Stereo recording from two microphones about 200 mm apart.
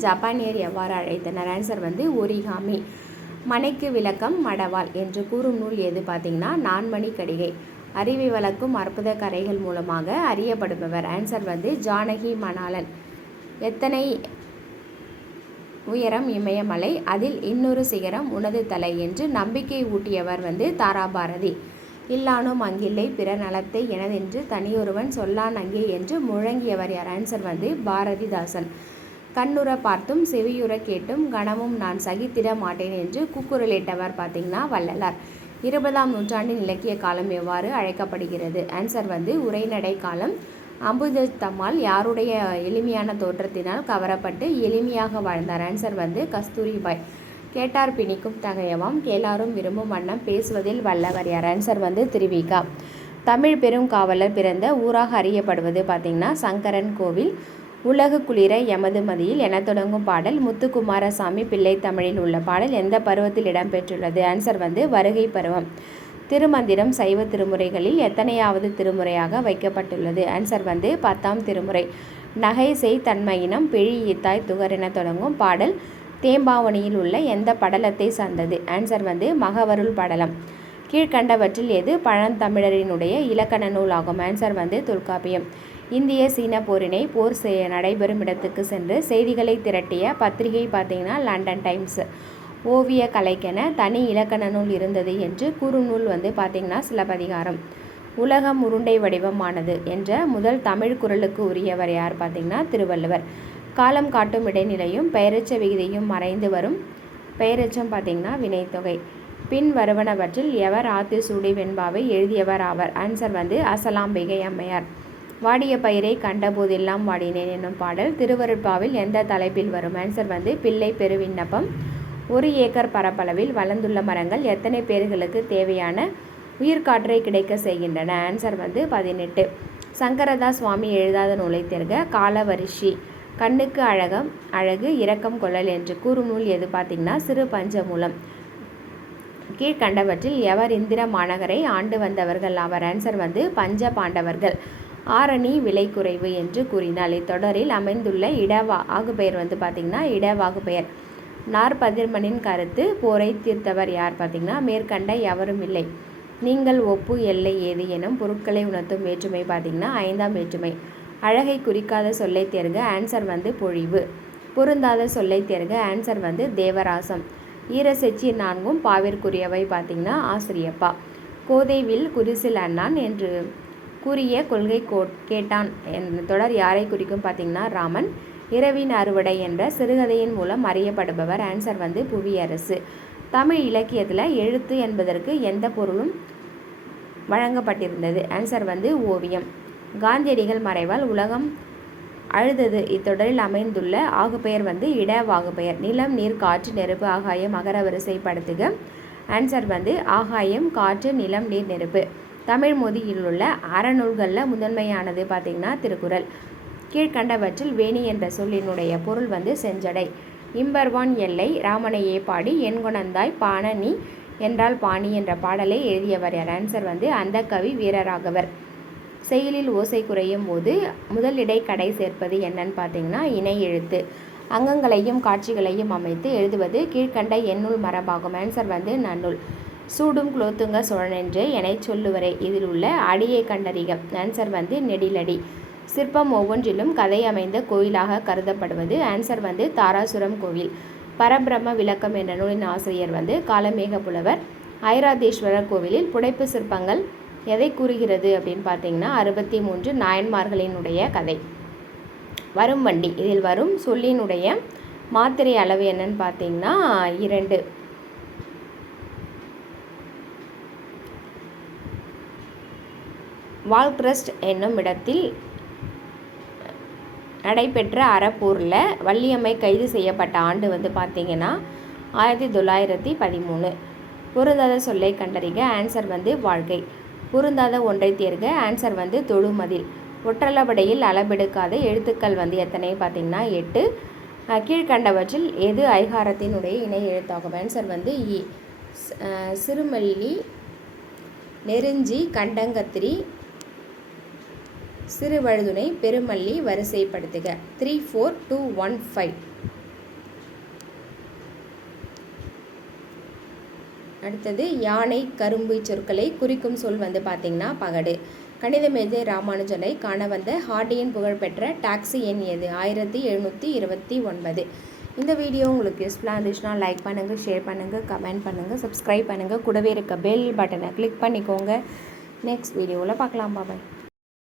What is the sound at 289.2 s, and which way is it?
A woman's voice, 25° right (ahead or behind).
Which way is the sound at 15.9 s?
5° right (ahead or behind).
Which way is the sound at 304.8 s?
20° right (ahead or behind).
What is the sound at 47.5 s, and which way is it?
A woman's voice, 10° right (ahead or behind).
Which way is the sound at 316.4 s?
5° right (ahead or behind).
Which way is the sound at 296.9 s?
5° left (ahead or behind).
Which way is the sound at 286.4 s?
45° right (ahead or behind).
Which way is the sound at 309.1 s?
20° right (ahead or behind).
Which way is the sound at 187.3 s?
5° right (ahead or behind).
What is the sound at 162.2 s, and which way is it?
A woman's voice, 10° right (ahead or behind).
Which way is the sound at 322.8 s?
10° right (ahead or behind).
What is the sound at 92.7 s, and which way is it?
A woman's voice, 5° right (ahead or behind).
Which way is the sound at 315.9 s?
5° left (ahead or behind).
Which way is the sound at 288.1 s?
Centre (ahead or behind).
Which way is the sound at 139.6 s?
5° right (ahead or behind).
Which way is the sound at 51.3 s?
Centre (ahead or behind).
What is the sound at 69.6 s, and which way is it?
A woman's voice, 5° right (ahead or behind).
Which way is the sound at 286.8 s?
20° right (ahead or behind).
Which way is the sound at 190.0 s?
10° right (ahead or behind).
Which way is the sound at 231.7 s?
5° right (ahead or behind).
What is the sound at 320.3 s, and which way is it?
A woman's voice, 5° right (ahead or behind).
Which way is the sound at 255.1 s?
5° right (ahead or behind).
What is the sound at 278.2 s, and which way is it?
A woman's voice, 5° right (ahead or behind).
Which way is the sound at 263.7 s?
Centre (ahead or behind).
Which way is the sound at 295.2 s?
15° right (ahead or behind).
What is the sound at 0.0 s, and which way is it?
A woman's voice, 10° right (ahead or behind).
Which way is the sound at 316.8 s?
5° left (ahead or behind).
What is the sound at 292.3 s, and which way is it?
A woman's voice, 20° right (ahead or behind).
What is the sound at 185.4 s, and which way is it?
A woman's voice, 10° right (ahead or behind).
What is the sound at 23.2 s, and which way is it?
A woman's voice, 10° right (ahead or behind).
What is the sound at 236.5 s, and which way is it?
A woman's voice, 5° right (ahead or behind).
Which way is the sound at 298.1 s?
20° right (ahead or behind).